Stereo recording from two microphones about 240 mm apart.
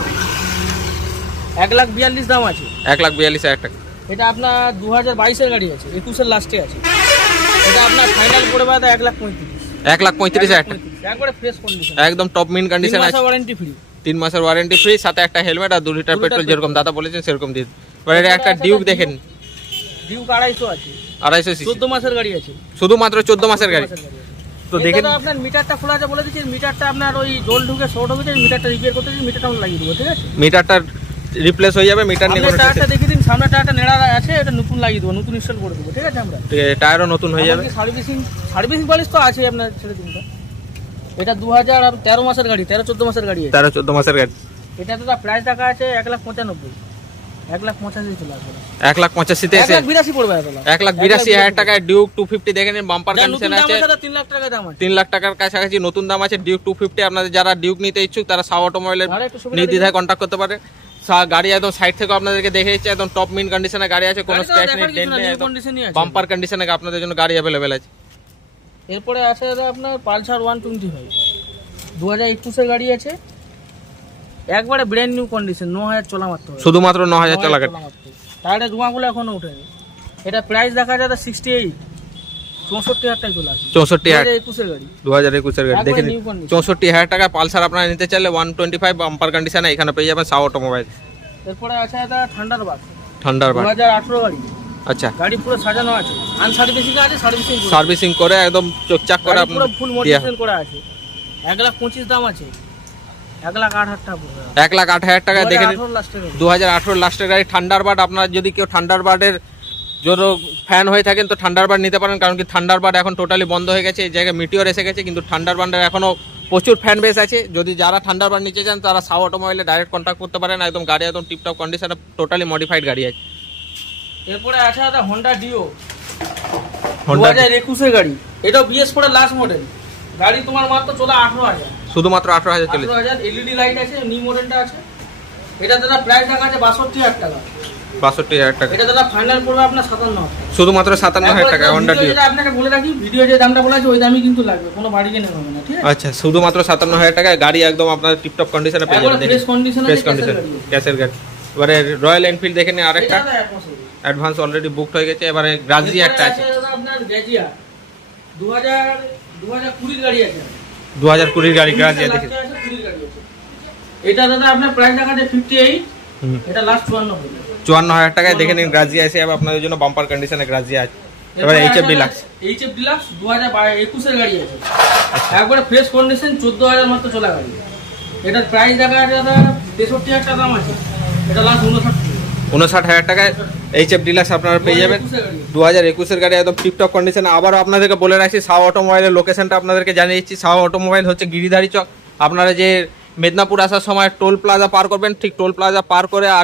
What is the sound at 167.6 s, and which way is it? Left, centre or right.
A man's voice, centre.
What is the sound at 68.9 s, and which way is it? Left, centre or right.
Speech, left.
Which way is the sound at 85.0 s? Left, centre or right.
Centre.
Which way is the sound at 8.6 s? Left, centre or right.
Centre.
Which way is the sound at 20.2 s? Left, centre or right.
Centre.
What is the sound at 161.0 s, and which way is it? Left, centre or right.
A man's voice, centre.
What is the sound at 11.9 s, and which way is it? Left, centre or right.
A man's voice, centre.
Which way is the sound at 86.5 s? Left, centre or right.
Centre.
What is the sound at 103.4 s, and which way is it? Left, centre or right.
Speech, centre.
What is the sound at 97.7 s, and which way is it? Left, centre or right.
Speech, centre.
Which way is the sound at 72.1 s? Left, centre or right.
Left.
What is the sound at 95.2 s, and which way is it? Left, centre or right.
Speech, centre.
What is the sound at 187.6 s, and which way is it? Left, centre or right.
A man's voice, centre.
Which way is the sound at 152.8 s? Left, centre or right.
Centre.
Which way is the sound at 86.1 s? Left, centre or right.
Centre.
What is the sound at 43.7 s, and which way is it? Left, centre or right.
Speech, centre.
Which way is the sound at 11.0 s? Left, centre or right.
Centre.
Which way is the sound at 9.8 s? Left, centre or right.
Centre.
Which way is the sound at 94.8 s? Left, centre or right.
Centre.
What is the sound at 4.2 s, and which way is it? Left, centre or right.
Speech, centre.